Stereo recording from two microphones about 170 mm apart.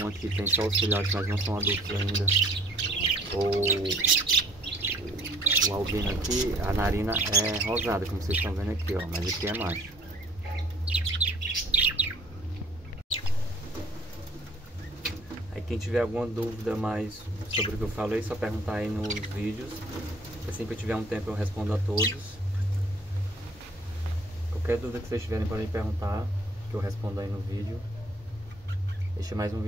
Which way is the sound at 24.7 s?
15° right (ahead or behind).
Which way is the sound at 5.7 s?
15° right (ahead or behind).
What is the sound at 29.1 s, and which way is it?
Speech, 20° right (ahead or behind).